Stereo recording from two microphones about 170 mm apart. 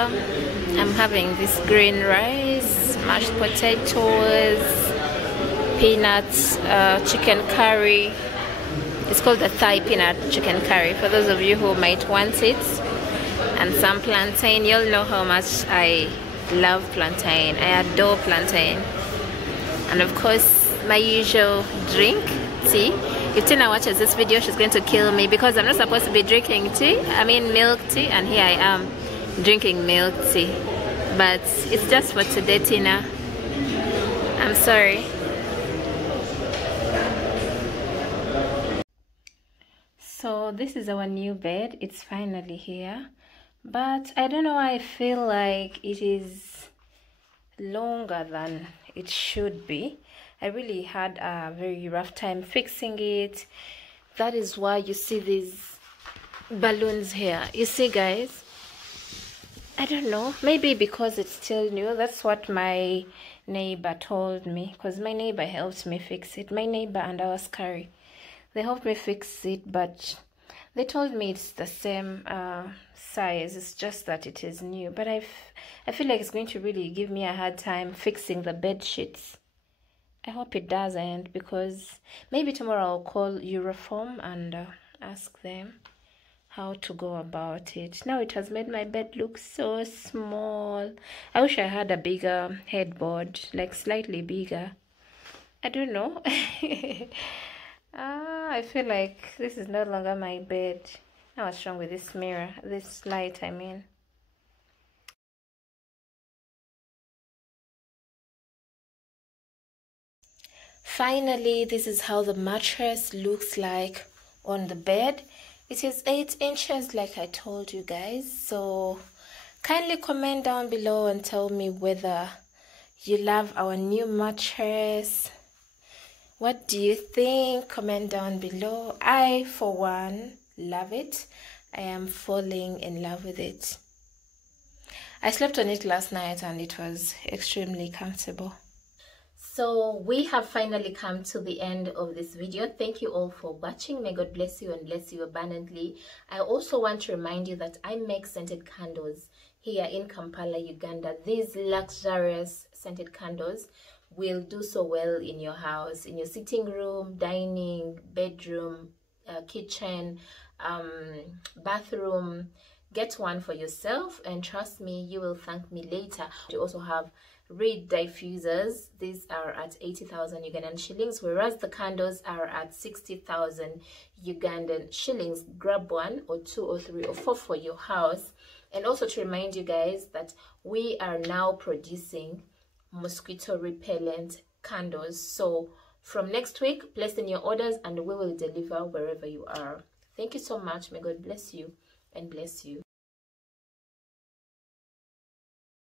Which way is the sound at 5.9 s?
5° left (ahead or behind).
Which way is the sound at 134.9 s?
Centre (ahead or behind).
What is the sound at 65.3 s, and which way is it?
Speech, centre (ahead or behind).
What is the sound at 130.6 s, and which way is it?
Speech, 10° left (ahead or behind).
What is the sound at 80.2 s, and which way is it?
Speech, centre (ahead or behind).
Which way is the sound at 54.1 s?
20° right (ahead or behind).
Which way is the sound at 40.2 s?
5° right (ahead or behind).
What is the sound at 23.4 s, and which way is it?
Speech, centre (ahead or behind).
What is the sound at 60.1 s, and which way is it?
Speech, 5° left (ahead or behind).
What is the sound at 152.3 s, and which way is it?
A woman's voice, centre (ahead or behind).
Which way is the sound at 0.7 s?
5° left (ahead or behind).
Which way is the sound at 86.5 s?
5° right (ahead or behind).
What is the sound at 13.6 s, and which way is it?
A woman's voice, 5° left (ahead or behind).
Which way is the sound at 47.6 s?
Centre (ahead or behind).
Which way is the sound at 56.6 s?
5° left (ahead or behind).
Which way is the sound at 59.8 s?
10° right (ahead or behind).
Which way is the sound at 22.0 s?
5° left (ahead or behind).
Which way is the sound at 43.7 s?
5° right (ahead or behind).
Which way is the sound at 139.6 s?
Centre (ahead or behind).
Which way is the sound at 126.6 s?
Centre (ahead or behind).